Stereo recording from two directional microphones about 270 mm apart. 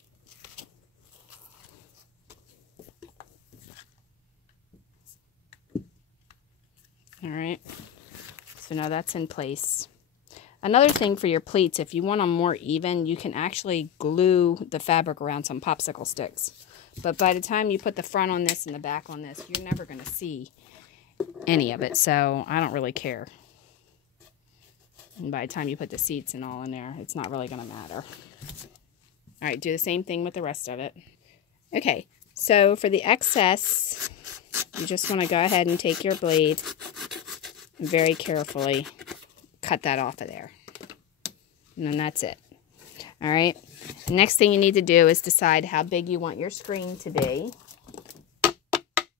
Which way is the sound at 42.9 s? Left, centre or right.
Centre.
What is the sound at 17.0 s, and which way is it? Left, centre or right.
Speech, left.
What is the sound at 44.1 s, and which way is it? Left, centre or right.
Speech, left.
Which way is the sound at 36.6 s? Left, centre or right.
Centre.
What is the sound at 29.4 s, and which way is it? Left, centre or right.
Speech, left.